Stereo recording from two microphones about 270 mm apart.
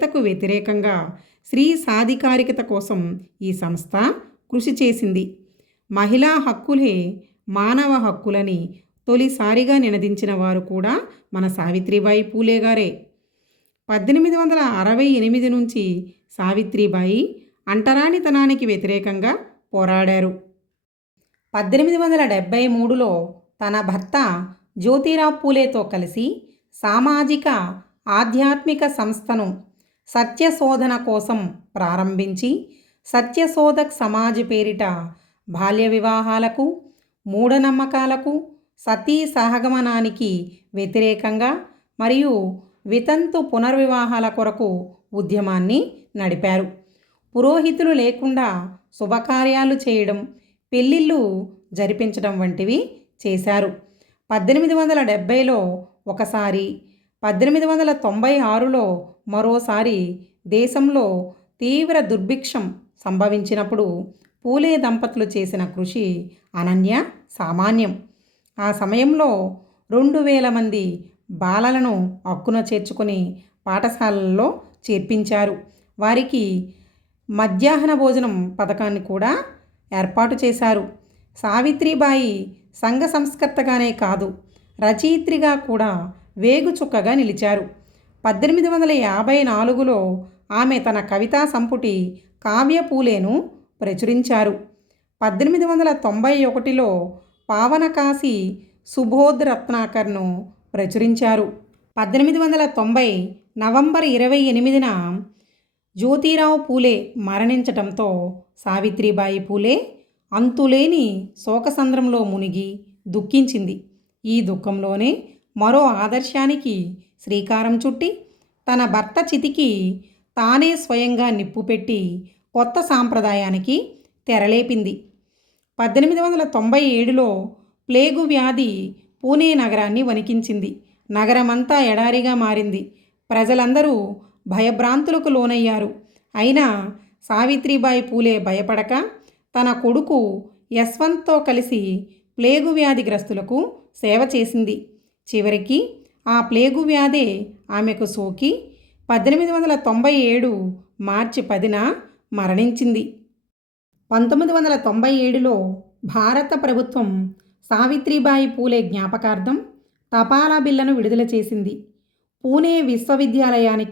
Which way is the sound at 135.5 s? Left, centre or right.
Centre.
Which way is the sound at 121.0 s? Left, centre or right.
Centre.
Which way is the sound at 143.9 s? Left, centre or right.
Right.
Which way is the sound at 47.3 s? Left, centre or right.
Centre.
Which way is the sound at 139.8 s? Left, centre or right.
Centre.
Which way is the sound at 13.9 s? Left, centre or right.
Right.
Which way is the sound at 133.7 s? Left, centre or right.
Right.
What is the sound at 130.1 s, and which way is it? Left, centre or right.
A woman's voice, centre.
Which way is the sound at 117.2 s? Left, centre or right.
Centre.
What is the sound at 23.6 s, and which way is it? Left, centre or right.
Speech, right.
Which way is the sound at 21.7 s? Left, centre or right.
Centre.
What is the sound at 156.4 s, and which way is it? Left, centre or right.
A woman's voice, right.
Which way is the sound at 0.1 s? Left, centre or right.
Right.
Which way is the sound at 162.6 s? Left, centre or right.
Centre.